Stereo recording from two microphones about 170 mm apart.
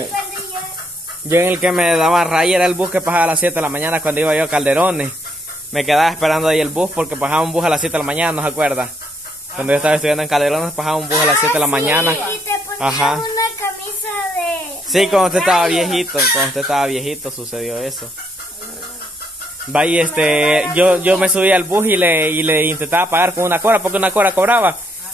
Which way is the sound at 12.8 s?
5° right (ahead or behind).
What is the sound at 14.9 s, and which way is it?
Speech, centre (ahead or behind).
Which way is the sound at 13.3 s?
20° left (ahead or behind).